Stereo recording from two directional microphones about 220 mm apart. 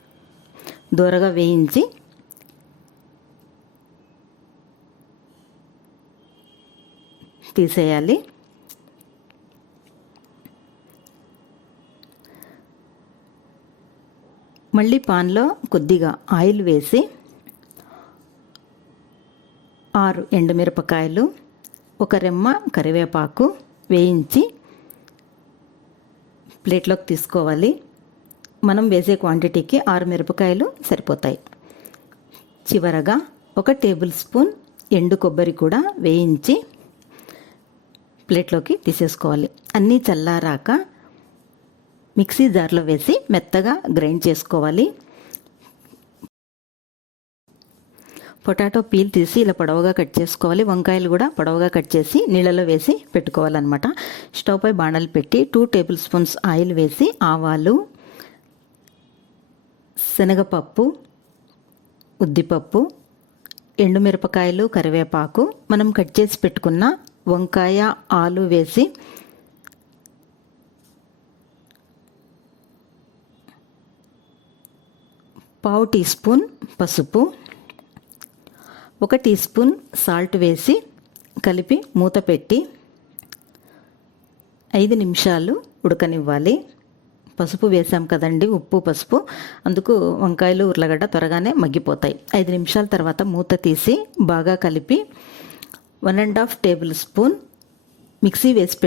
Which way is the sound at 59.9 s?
55° left (ahead or behind).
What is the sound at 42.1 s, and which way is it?
Speech, 55° left (ahead or behind).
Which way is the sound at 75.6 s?
55° left (ahead or behind).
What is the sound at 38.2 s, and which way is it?
A woman's voice, 55° left (ahead or behind).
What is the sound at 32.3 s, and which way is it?
A woman's voice, 60° left (ahead or behind).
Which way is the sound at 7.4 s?
55° left (ahead or behind).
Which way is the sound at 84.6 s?
60° left (ahead or behind).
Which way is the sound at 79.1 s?
55° left (ahead or behind).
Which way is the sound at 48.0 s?
55° left (ahead or behind).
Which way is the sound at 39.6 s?
55° left (ahead or behind).